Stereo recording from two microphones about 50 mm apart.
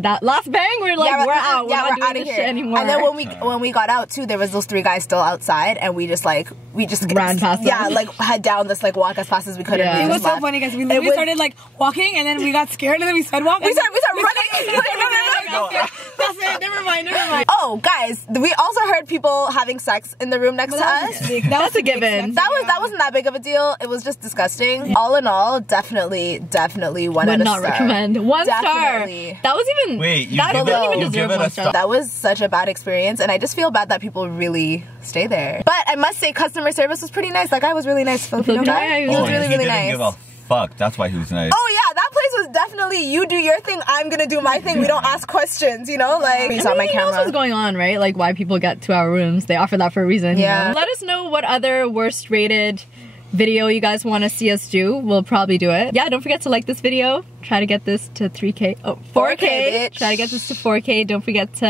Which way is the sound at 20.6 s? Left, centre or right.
Left.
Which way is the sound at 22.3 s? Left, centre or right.
Left.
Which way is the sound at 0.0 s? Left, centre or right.
Centre.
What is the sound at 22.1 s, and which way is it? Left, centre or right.
Speech, centre.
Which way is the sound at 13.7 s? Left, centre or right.
Left.